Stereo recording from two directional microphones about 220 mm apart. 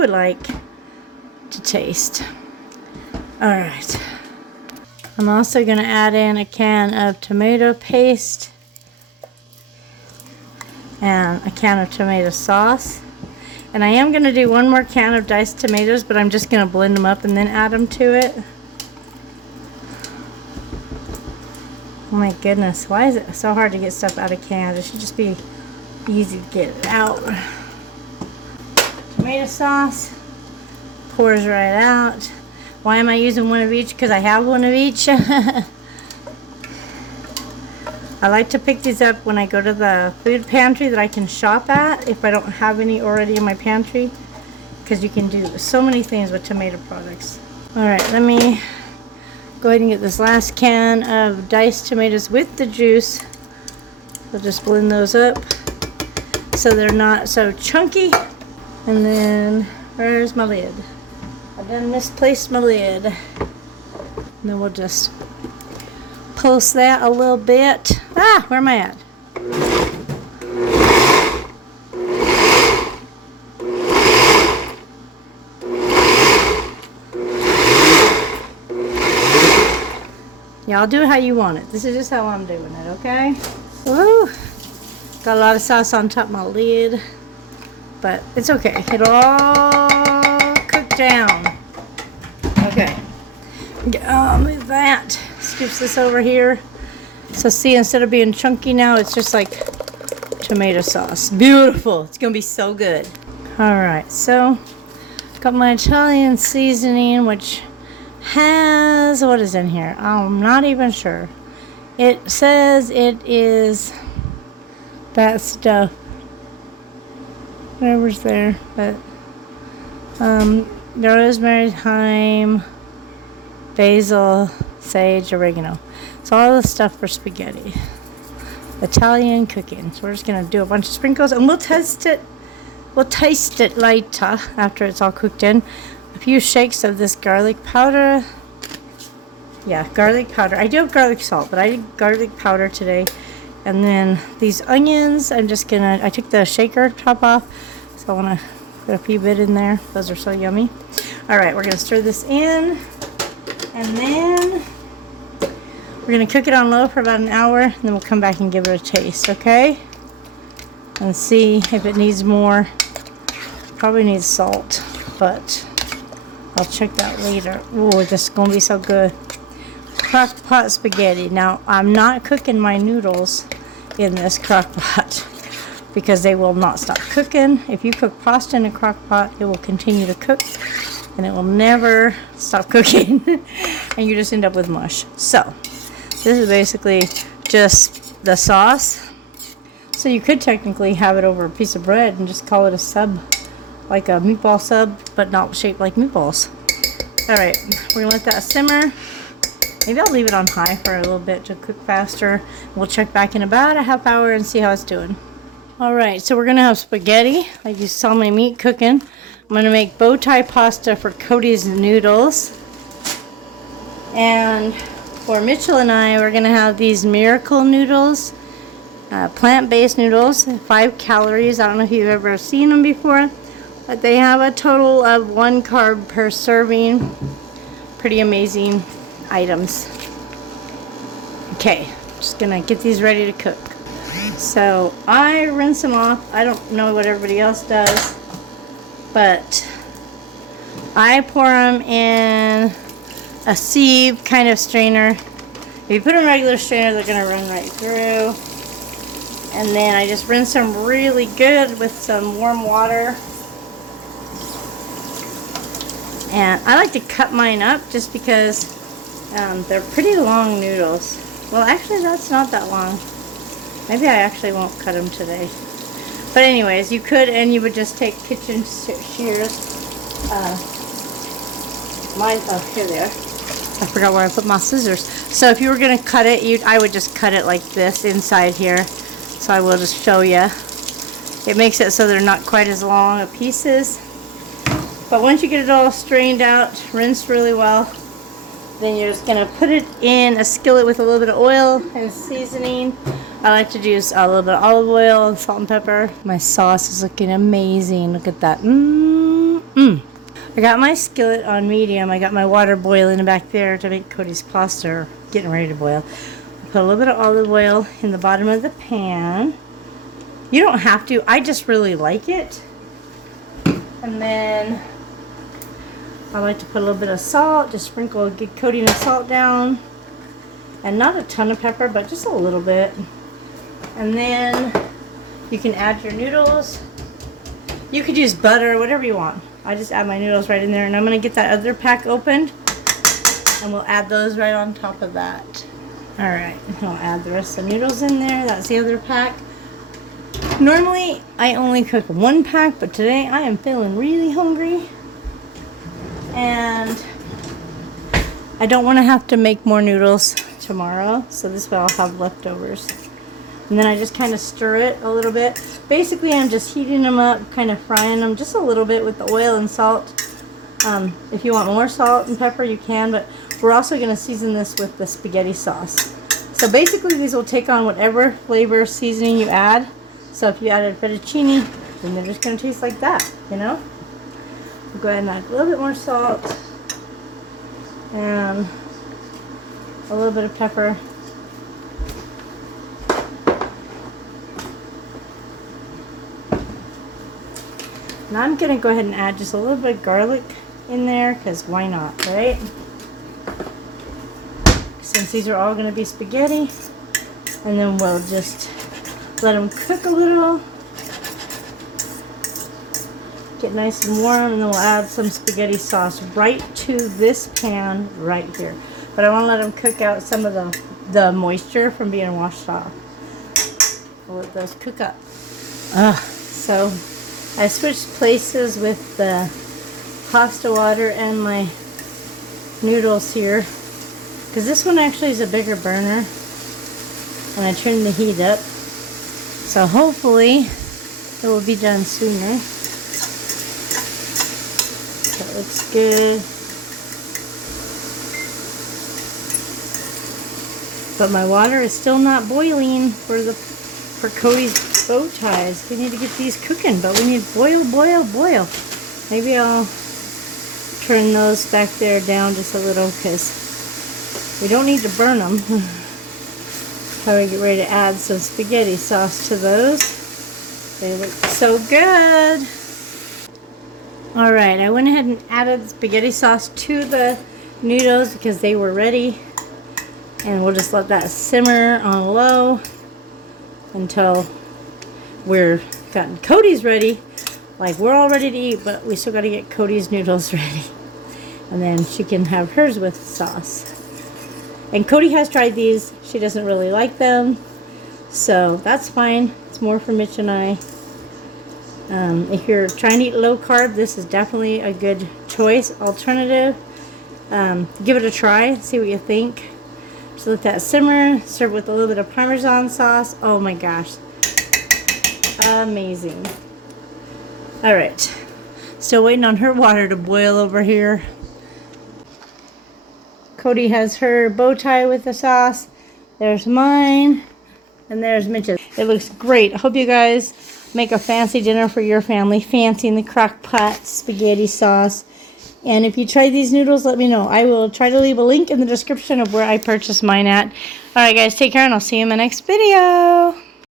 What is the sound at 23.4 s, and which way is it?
A woman's voice, 50° right (ahead or behind).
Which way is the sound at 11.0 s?
55° right (ahead or behind).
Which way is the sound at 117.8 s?
40° right (ahead or behind).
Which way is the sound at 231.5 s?
45° right (ahead or behind).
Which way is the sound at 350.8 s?
30° right (ahead or behind).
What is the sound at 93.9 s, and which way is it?
A woman's voice, 50° right (ahead or behind).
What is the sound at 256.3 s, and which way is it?
Speech, 50° right (ahead or behind).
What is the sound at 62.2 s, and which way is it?
A woman's voice, 45° right (ahead or behind).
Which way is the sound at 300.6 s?
50° right (ahead or behind).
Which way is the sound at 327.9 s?
55° right (ahead or behind).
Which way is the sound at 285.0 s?
35° right (ahead or behind).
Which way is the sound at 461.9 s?
45° right (ahead or behind).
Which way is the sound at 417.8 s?
20° right (ahead or behind).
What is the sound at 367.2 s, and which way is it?
Speech, 20° right (ahead or behind).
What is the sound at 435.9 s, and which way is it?
Speech, 30° right (ahead or behind).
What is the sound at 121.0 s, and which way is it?
Speech, 55° right (ahead or behind).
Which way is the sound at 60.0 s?
60° right (ahead or behind).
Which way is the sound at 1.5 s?
55° right (ahead or behind).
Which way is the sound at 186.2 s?
55° right (ahead or behind).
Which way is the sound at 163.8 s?
50° right (ahead or behind).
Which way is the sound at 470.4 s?
40° right (ahead or behind).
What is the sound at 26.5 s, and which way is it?
Speech, 55° right (ahead or behind).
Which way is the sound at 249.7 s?
35° right (ahead or behind).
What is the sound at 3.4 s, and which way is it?
A woman's voice, 55° right (ahead or behind).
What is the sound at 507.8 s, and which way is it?
Speech, 35° right (ahead or behind).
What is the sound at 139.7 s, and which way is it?
Speech, 55° right (ahead or behind).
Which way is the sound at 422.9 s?
20° right (ahead or behind).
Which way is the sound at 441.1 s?
35° right (ahead or behind).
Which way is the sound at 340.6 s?
40° right (ahead or behind).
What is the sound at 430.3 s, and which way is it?
Speech, 50° right (ahead or behind).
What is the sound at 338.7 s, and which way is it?
Speech, 50° right (ahead or behind).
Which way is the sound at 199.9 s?
55° right (ahead or behind).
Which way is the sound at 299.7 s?
45° right (ahead or behind).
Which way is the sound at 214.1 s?
35° right (ahead or behind).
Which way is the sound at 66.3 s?
45° right (ahead or behind).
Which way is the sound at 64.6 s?
45° right (ahead or behind).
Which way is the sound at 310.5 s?
40° right (ahead or behind).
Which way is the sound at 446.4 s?
40° right (ahead or behind).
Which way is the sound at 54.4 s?
50° right (ahead or behind).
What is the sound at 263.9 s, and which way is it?
Speech, 45° right (ahead or behind).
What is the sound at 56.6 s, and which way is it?
A woman's voice, 45° right (ahead or behind).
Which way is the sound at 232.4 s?
55° right (ahead or behind).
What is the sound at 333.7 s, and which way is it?
Speech, 40° right (ahead or behind).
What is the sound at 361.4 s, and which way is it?
Speech, 20° right (ahead or behind).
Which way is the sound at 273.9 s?
55° right (ahead or behind).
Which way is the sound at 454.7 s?
35° right (ahead or behind).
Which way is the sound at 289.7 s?
45° right (ahead or behind).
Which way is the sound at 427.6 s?
25° right (ahead or behind).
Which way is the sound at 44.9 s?
55° right (ahead or behind).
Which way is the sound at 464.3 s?
45° right (ahead or behind).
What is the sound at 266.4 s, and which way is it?
Speech, 45° right (ahead or behind).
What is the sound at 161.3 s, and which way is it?
Speech, 50° right (ahead or behind).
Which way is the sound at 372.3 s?
20° right (ahead or behind).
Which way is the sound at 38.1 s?
55° right (ahead or behind).